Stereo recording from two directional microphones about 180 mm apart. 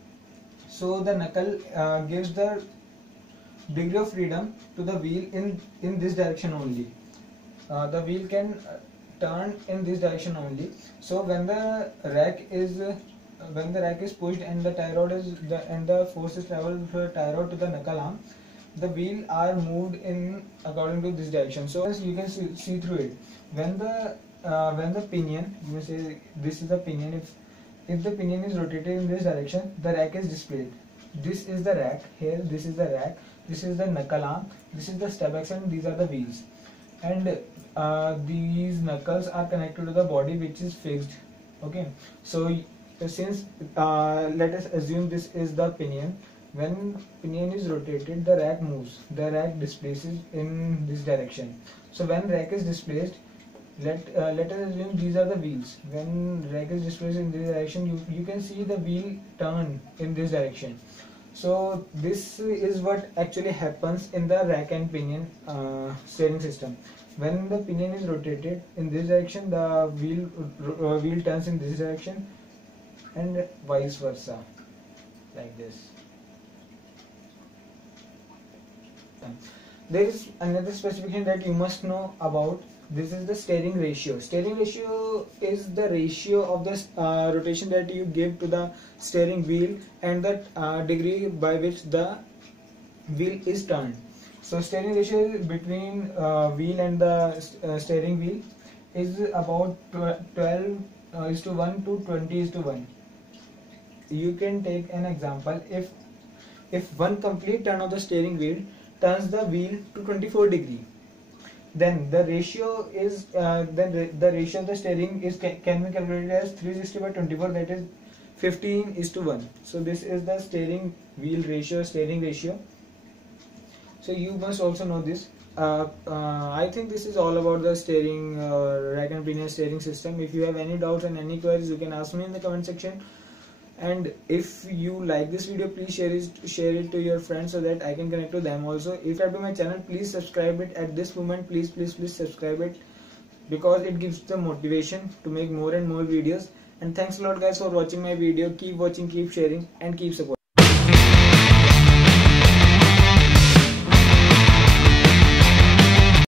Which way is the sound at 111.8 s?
15° right (ahead or behind).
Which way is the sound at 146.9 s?
15° right (ahead or behind).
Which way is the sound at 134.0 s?
15° right (ahead or behind).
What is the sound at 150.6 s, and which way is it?
Music, centre (ahead or behind).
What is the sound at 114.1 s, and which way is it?
Speech, 10° right (ahead or behind).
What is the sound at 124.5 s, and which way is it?
Speech, 20° right (ahead or behind).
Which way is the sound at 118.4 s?
15° right (ahead or behind).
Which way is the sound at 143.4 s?
20° right (ahead or behind).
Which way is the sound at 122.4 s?
20° right (ahead or behind).